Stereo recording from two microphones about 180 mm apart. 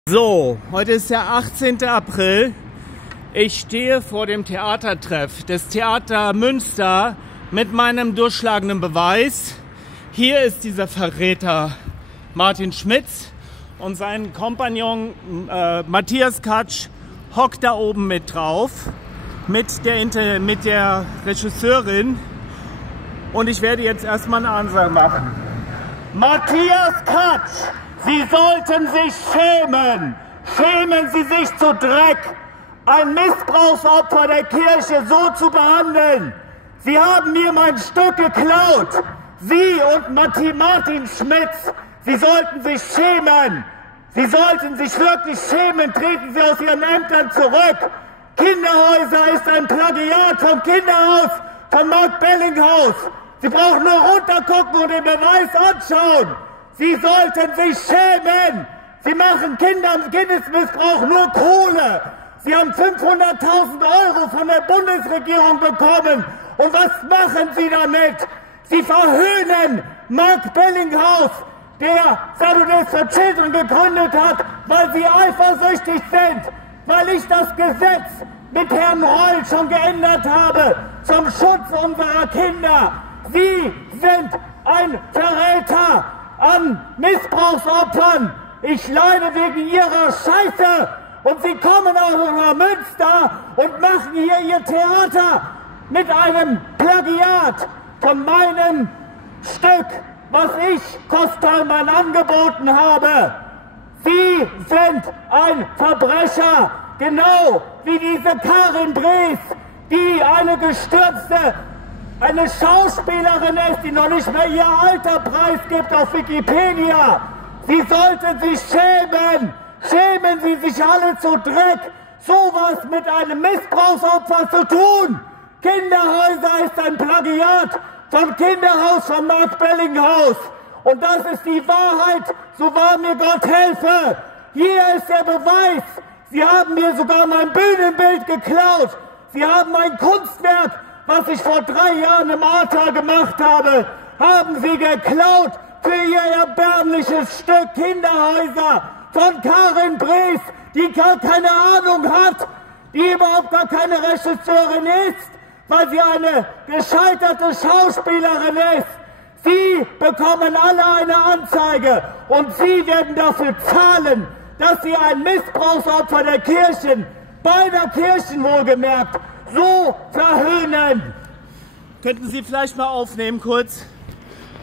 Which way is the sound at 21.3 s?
45° right (ahead or behind).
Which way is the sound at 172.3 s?
35° right (ahead or behind).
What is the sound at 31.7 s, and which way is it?
A man's voice, 45° right (ahead or behind).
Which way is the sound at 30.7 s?
35° right (ahead or behind).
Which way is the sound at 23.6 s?
15° right (ahead or behind).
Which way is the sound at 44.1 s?
55° right (ahead or behind).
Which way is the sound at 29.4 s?
35° right (ahead or behind).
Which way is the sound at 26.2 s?
90° right.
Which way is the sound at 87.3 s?
55° right (ahead or behind).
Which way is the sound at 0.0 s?
10° left (ahead or behind).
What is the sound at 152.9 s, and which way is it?
A man's voice, 55° right (ahead or behind).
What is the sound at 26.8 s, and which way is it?
A man's voice, 40° right (ahead or behind).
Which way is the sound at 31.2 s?
60° right (ahead or behind).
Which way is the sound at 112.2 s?
55° right (ahead or behind).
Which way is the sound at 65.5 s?
55° right (ahead or behind).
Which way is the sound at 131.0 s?
55° right (ahead or behind).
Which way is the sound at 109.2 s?
55° right (ahead or behind).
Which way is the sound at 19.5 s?
15° right (ahead or behind).